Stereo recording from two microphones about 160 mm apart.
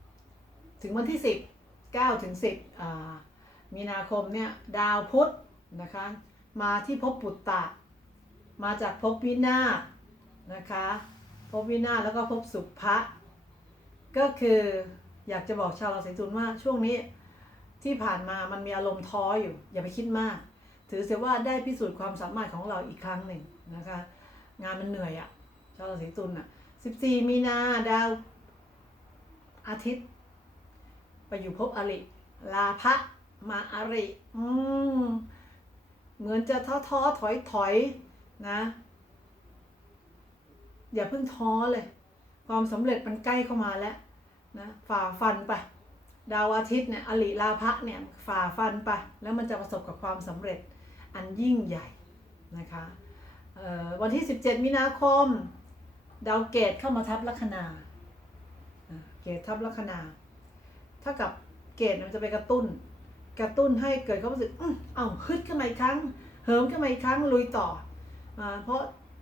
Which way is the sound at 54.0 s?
15° left (ahead or behind).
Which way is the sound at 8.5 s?
15° left (ahead or behind).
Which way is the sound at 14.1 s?
15° left (ahead or behind).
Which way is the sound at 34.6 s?
20° left (ahead or behind).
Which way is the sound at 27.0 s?
20° left (ahead or behind).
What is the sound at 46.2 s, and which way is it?
A woman's voice, 15° left (ahead or behind).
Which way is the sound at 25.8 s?
15° left (ahead or behind).